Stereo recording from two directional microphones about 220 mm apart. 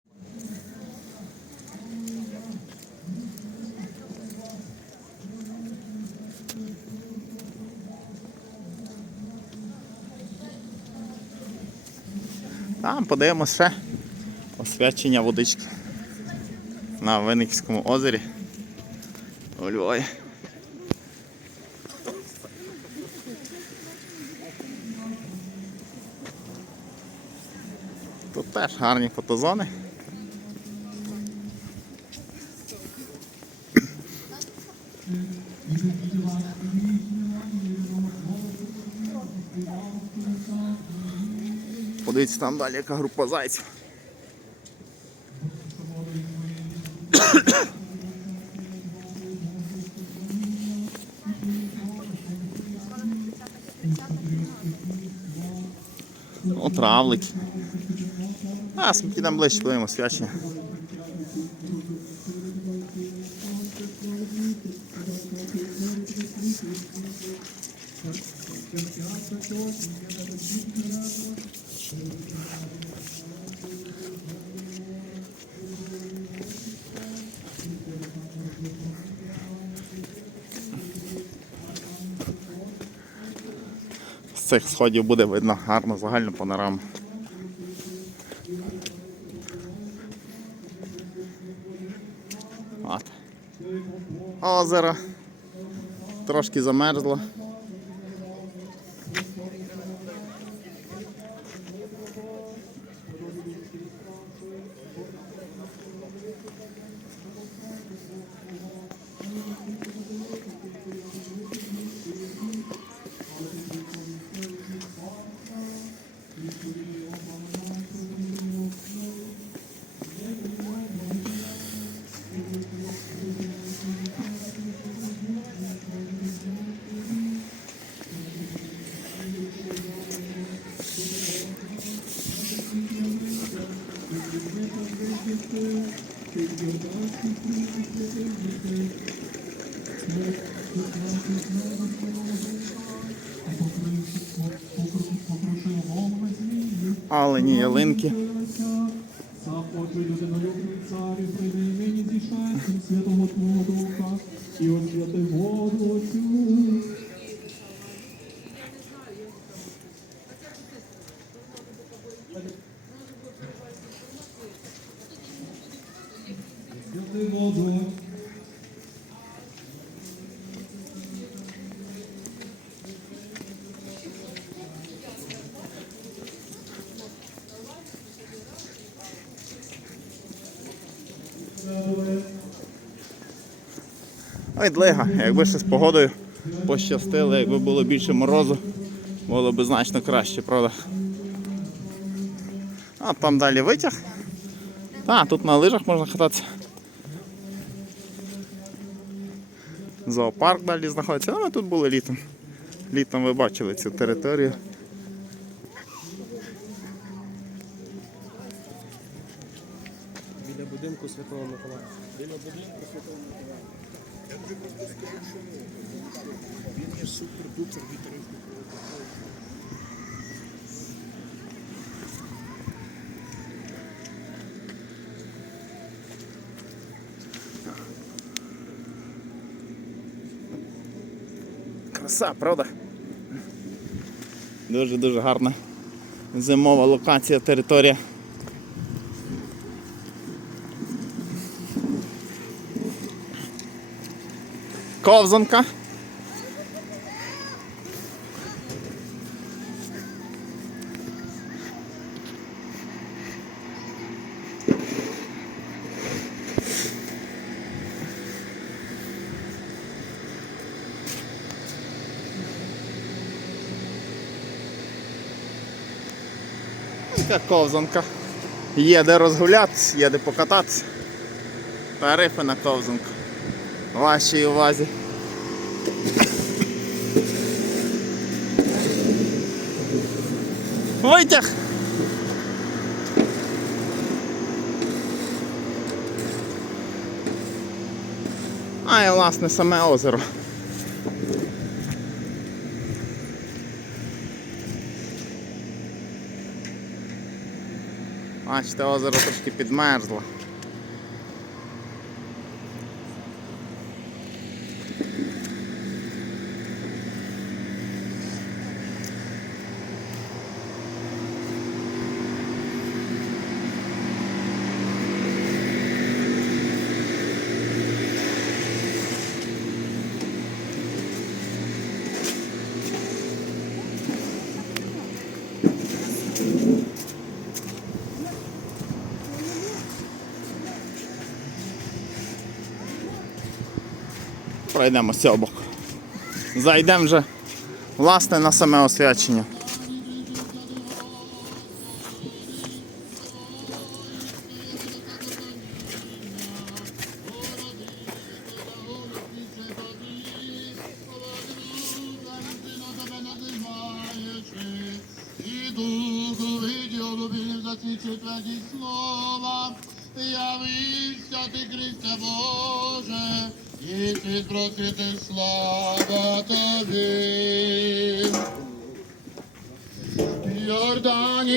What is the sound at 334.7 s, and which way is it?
Speech, 35° right (ahead or behind).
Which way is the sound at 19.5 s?
Centre (ahead or behind).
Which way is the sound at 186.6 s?
25° right (ahead or behind).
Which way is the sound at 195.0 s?
25° right (ahead or behind).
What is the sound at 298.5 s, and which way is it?
Speech, 20° right (ahead or behind).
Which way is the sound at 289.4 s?
15° left (ahead or behind).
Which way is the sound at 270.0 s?
15° right (ahead or behind).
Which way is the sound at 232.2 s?
10° right (ahead or behind).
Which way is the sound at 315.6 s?
50° right (ahead or behind).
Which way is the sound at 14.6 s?
35° right (ahead or behind).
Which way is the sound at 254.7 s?
45° right (ahead or behind).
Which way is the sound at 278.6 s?
50° right (ahead or behind).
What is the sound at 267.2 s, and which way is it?
Speech, 35° right (ahead or behind).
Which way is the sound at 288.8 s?
Centre (ahead or behind).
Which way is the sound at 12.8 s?
10° right (ahead or behind).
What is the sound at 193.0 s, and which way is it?
Speech, 10° right (ahead or behind).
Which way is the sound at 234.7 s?
35° right (ahead or behind).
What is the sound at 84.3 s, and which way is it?
Speech, 30° right (ahead or behind).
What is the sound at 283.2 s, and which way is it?
Splinter, 55° right (ahead or behind).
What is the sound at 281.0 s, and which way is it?
Speech, 25° right (ahead or behind).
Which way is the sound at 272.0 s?
5° right (ahead or behind).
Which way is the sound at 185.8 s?
10° right (ahead or behind).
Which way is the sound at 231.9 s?
10° right (ahead or behind).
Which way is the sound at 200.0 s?
15° right (ahead or behind).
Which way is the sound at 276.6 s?
30° right (ahead or behind).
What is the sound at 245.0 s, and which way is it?
A man's voice, 25° right (ahead or behind).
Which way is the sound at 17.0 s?
10° right (ahead or behind).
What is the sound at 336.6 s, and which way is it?
Speech, 30° right (ahead or behind).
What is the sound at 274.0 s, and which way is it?
Speech, 15° right (ahead or behind).